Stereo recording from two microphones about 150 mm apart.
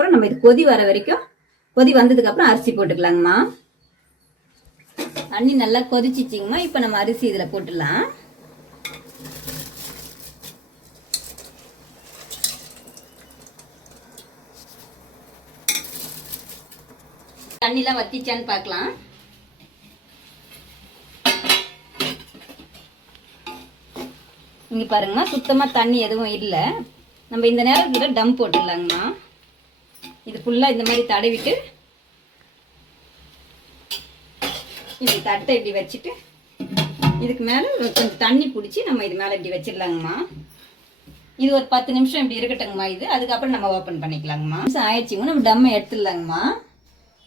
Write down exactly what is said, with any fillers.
நம்ம இது கொதி வர வரைக்கும் கொதி வந்ததுக்கு அப்புறம் அரிசி போட்டுக்கலாங்கம்மா. தண்ணி நல்லா கொதிச்சிச்சிங்கம்மா. இப்போ நம்ம அரிசி இதுல போட்டுடலாம். தண்ணிலாம் வத்திச்சான்னு பார்க்கலாம். இங்க பாருங்கம்மா, சுத்தமா தண்ணி எதுவும் இல்லை. நம்ம இந்த நேரத்துல டம் போட்டுடலாங்கம்மா. இது ஃபுல்லா இந்த மாதிரி தடவிட்டு இப்படி தட்டை இப்படி வச்சுட்டு இதுக்கு மேல கொஞ்சம் தண்ணி பிடிச்சி நம்ம இது மேல இப்படி வச்சிடலாங்கம்மா. இது ஒரு பத்து நிமிஷம் இப்படி இருக்கட்டுங்கம்மா. இது அதுக்கப்புறம் நம்ம ஓப்பன் பண்ணிக்கலாங்கம்மா. ஆயிடுச்சுங்க, நம்ம டம்மை எடுத்துடலாங்கம்மா.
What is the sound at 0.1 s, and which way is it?
A woman's voice, 90° right.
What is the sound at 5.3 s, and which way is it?
A woman's voice, 75° right (ahead or behind).